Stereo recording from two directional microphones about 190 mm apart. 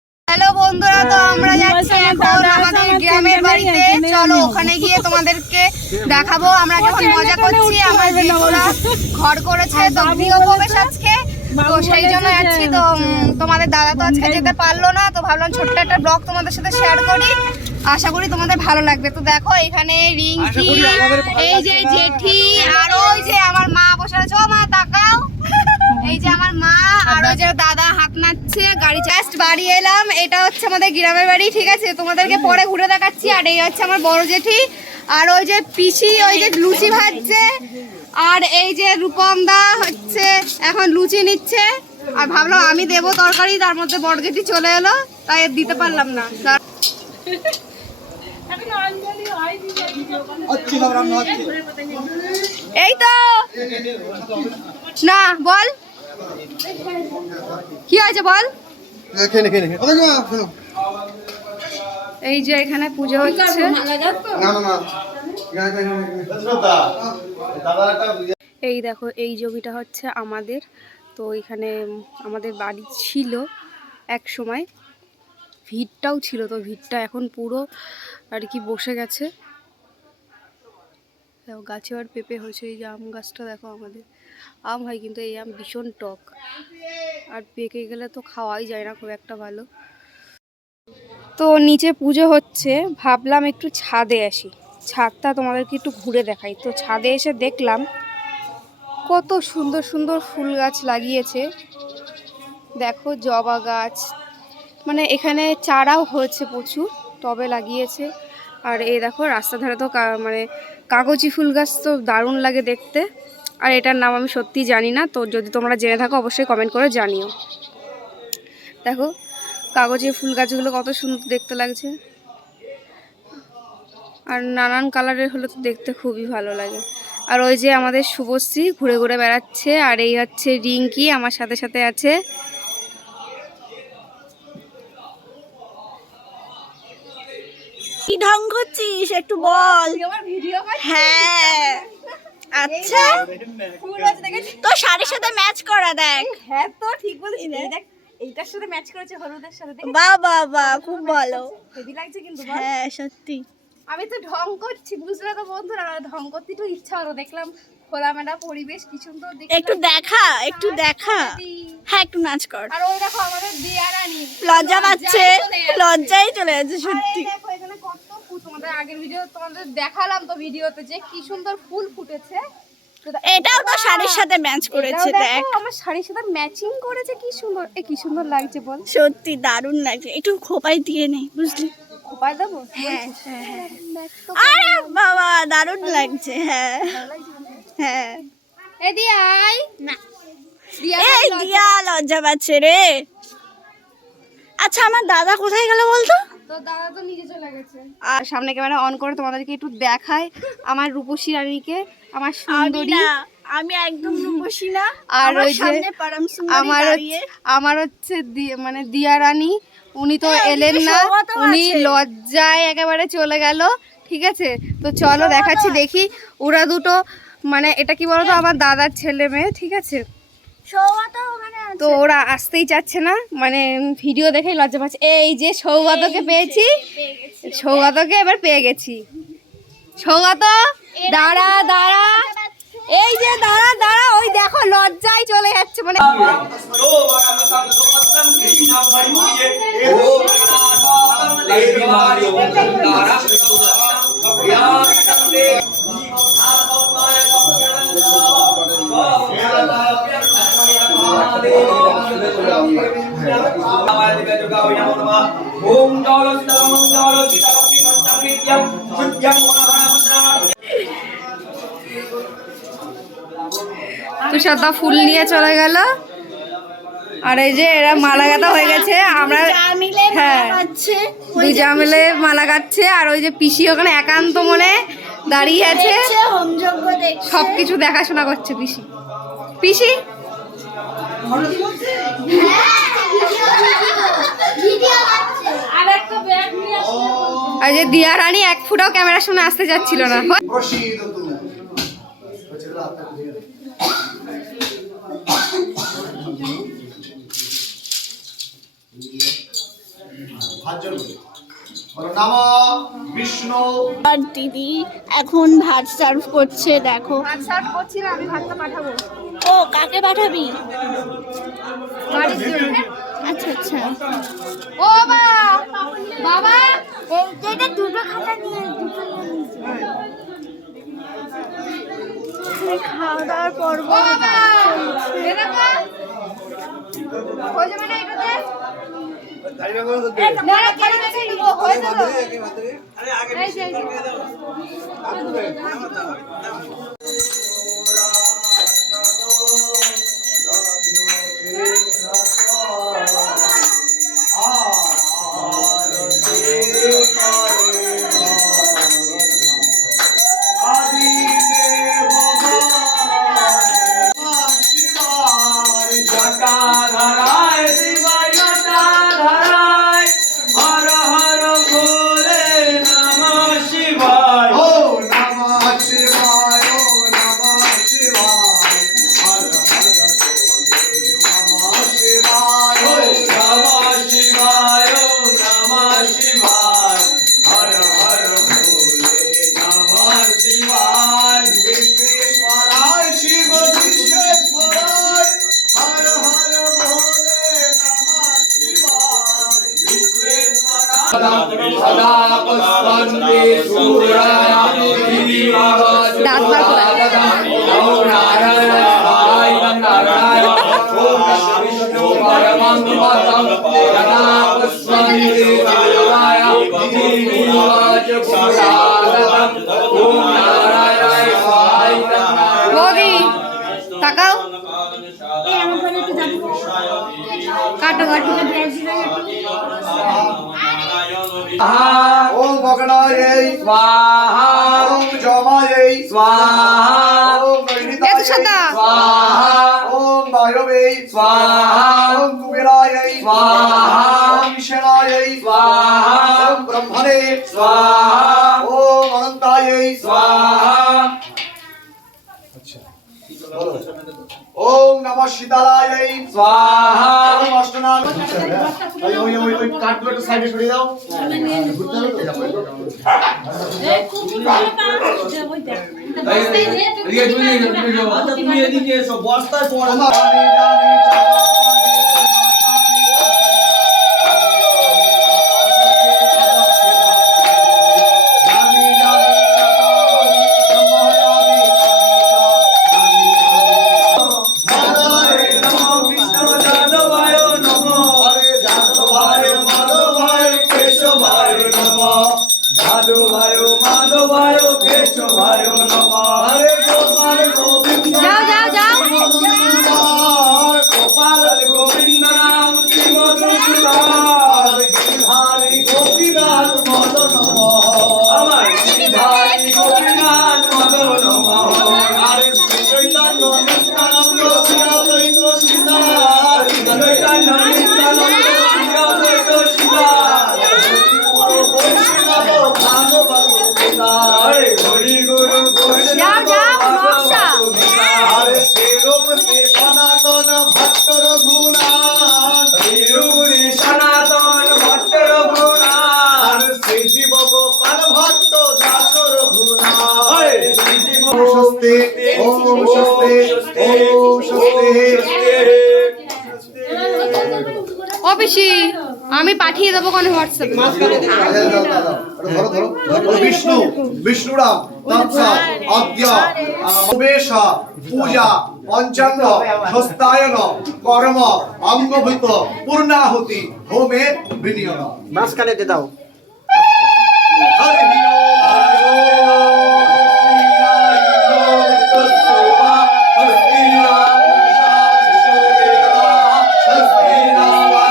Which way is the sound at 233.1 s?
15° right (ahead or behind).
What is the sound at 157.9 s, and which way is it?
A woman's voice, centre (ahead or behind).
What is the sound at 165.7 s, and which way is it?
Speech, centre (ahead or behind).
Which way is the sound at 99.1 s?
25° right (ahead or behind).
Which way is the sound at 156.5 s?
15° right (ahead or behind).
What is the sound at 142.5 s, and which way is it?
A child's voice, centre (ahead or behind).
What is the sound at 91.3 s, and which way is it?
Speech, 10° right (ahead or behind).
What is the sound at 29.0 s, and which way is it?
A woman's voice, 5° right (ahead or behind).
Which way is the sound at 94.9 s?
10° right (ahead or behind).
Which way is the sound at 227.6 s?
20° right (ahead or behind).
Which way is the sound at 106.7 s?
5° right (ahead or behind).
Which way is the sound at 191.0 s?
15° right (ahead or behind).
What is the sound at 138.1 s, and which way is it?
A woman's voice, 5° left (ahead or behind).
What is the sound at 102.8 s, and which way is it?
A woman's voice, 5° right (ahead or behind).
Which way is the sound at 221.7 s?
10° right (ahead or behind).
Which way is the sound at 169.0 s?
10° left (ahead or behind).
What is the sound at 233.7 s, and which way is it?
A woman's voice, 5° right (ahead or behind).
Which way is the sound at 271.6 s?
15° right (ahead or behind).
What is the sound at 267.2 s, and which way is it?
A woman's voice, 5° right (ahead or behind).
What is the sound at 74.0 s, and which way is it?
Speech, 5° right (ahead or behind).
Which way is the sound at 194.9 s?
10° left (ahead or behind).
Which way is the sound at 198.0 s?
5° right (ahead or behind).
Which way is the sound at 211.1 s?
20° right (ahead or behind).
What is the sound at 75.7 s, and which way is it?
Speech, 15° right (ahead or behind).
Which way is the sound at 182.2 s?
10° left (ahead or behind).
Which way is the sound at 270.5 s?
60° right (ahead or behind).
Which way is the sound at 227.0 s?
15° left (ahead or behind).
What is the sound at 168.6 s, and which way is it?
Speech, centre (ahead or behind).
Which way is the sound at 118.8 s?
5° right (ahead or behind).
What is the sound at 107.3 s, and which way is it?
A woman's voice, centre (ahead or behind).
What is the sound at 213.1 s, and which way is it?
Speech, 5° right (ahead or behind).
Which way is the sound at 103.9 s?
30° right (ahead or behind).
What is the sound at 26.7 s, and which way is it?
Vehicle, 5° left (ahead or behind).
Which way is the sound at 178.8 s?
15° right (ahead or behind).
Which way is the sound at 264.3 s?
5° right (ahead or behind).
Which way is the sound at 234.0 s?
10° left (ahead or behind).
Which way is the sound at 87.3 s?
5° right (ahead or behind).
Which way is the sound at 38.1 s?
Centre (ahead or behind).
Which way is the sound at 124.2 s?
5° right (ahead or behind).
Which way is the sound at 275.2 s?
Centre (ahead or behind).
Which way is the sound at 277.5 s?
5° right (ahead or behind).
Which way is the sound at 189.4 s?
55° left (ahead or behind).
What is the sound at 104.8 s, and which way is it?
A woman's voice, centre (ahead or behind).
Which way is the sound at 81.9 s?
Centre (ahead or behind).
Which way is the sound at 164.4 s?
Centre (ahead or behind).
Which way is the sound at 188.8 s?
35° left (ahead or behind).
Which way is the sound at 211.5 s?
Centre (ahead or behind).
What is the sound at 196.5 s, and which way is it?
A woman's voice, 30° left (ahead or behind).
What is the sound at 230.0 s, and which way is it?
A woman's voice, centre (ahead or behind).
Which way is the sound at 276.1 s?
20° right (ahead or behind).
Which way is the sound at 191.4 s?
10° right (ahead or behind).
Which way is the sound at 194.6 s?
5° right (ahead or behind).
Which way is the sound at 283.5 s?
50° left (ahead or behind).